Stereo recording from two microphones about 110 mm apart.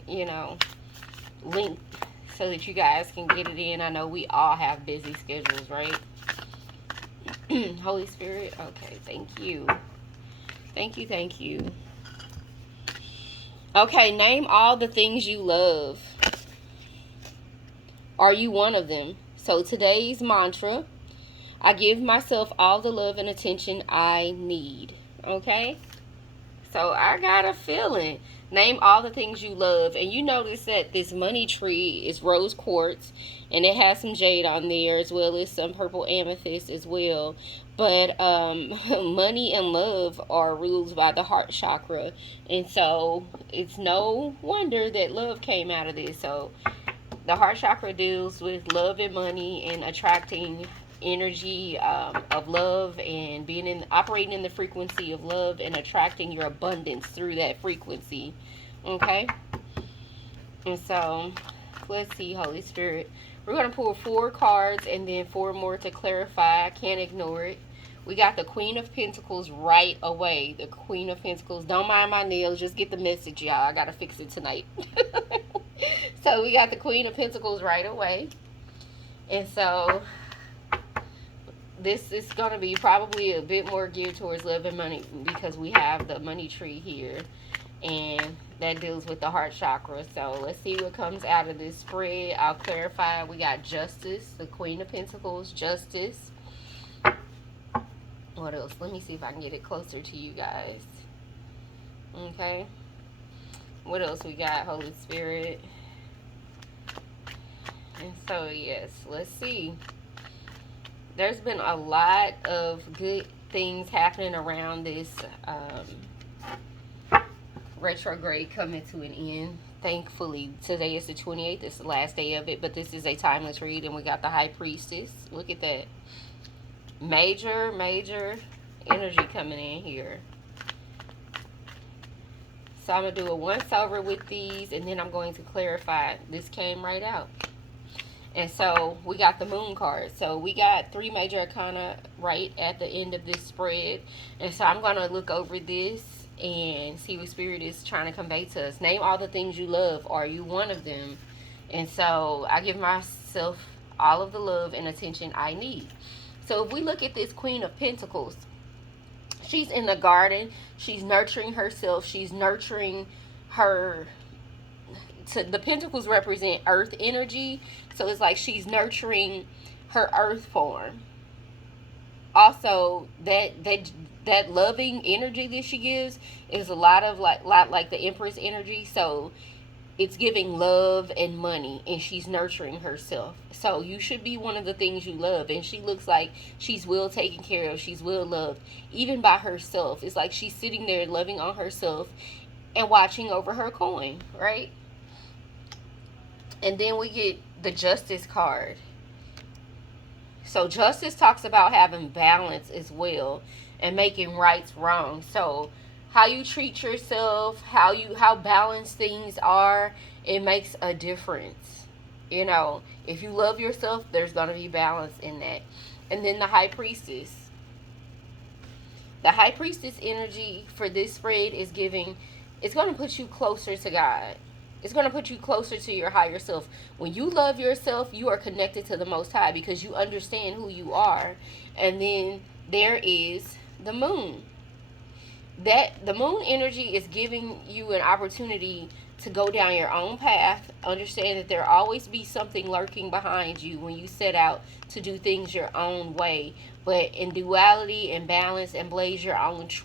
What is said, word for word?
you know, link so that you guys can get it in. I know we all have busy schedules, right? Holy Spirit, okay, thank you. Thank you, thank you. Okay, name all the things you love. Are you one of them? So today's mantra, I give myself all the love and attention I need. Okay? So I got a feeling. Name all the things you love. And you notice that this money tree is rose quartz. And it has some jade on there as well as some purple amethyst as well. But um, money and love are ruled by the heart chakra. And so it's no wonder that love came out of this. So the heart chakra deals with love and money and attracting energy um, of love and being in operating in the frequency of love and attracting your abundance through that frequency. Okay? And so let's see, Holy Spirit. We're going to pull four cards and then four more to clarify. I can't ignore it. We got the Queen of Pentacles right away. The Queen of Pentacles. Don't mind my nails. Just get the message, y'all. I got to fix it tonight. So we got the Queen of Pentacles right away. And so this is going to be probably a bit more geared towards love and money because we have the money tree here. And that deals with the heart chakra. So let's see what comes out of this spread. I'll clarify. We got Justice, the Queen of Pentacles, Justice. What else? Let me see if I can get it closer to you guys. Okay. What else we got, Holy Spirit? And so, yes, let's see. There's been a lot of good things happening around this um, retrograde coming to an end. Thankfully, today is the twenty-eighth. It's the last day of it, but this is a timeless read, and we got the High Priestess. Look at that. Major, major energy coming in here. So I'm going to do a once over with these, and then I'm going to clarify. This came right out. And so we got the Moon card. So we got three major arcana right at the end of this spread. And so I'm going to look over this and see what Spirit is trying to convey to us. Name all the things you love. Are you one of them? And so I give myself all of the love and attention I need. So if we look at this Queen of Pentacles, she's in the garden. She's nurturing herself. She's nurturing her. To, the pentacles represent earth energy. So it's like she's nurturing her earth form. Also, that that that loving energy that she gives is a lot of like lot like the Empress energy. So it's giving love and money, and she's nurturing herself. So you should be one of the things you love. And she looks like she's well taken care of. She's well loved, even by herself. It's like she's sitting there loving on herself and watching over her coin, right? And then we get the Justice card. So Justice talks about having balance as well and making rights wrong. So how you treat yourself, how you how balanced things are, it makes a difference. You know, if you love yourself, there's going to be balance in that. And then the High Priestess. The High Priestess energy for this spread is giving, it's going to put you closer to God. It's going to put you closer to your higher self. When you love yourself, you are connected to the Most High because you understand who you are. And then there is the Moon. That the Moon energy is giving you an opportunity to go down your own path. Understand that there always be something lurking behind you when you set out to do things your own way. But in duality and balance and blaze your own truth.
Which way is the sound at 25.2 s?
60° left (ahead or behind).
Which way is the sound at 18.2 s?
45° left (ahead or behind).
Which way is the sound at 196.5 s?
45° left (ahead or behind).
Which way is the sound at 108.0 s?
45° left (ahead or behind).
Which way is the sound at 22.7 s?
50° left (ahead or behind).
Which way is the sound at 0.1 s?
55° left (ahead or behind).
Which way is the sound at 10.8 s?
60° left (ahead or behind).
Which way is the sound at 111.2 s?
50° left (ahead or behind).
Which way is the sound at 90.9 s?
50° left (ahead or behind).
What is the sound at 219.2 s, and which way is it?
A woman's voice, 40° left (ahead or behind).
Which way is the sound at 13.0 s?
70° left (ahead or behind).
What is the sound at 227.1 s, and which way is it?
A woman's voice, 45° left (ahead or behind).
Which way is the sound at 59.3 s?
10° left (ahead or behind).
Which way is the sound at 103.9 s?
45° left (ahead or behind).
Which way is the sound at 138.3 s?
45° left (ahead or behind).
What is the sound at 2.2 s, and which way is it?
A woman's voice, 55° left (ahead or behind).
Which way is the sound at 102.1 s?
50° left (ahead or behind).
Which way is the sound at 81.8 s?
50° left (ahead or behind).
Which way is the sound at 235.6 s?
45° left (ahead or behind).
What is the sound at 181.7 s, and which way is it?
Speech, 45° left (ahead or behind).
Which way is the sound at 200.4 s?
45° left (ahead or behind).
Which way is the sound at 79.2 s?
45° left (ahead or behind).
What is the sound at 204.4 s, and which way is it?
A woman's voice, 45° left (ahead or behind).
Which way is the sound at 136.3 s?
45° left (ahead or behind).